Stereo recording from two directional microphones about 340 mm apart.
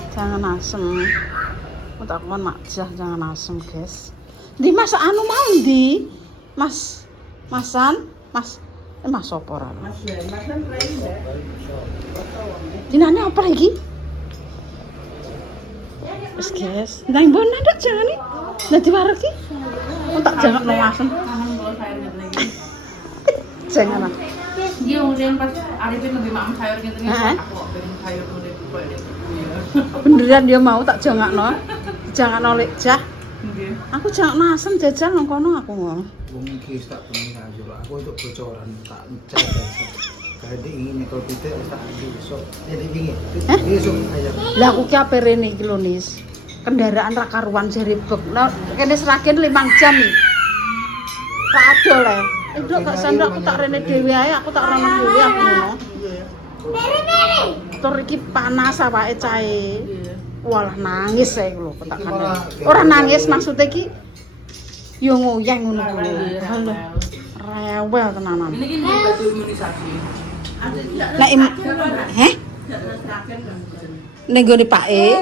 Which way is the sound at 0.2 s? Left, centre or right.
Centre.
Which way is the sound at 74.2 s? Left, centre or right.
Right.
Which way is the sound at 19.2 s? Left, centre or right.
Centre.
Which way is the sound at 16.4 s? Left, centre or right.
Centre.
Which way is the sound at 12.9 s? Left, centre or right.
Centre.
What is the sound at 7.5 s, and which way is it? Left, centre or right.
A woman's voice, centre.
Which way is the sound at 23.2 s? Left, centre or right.
Centre.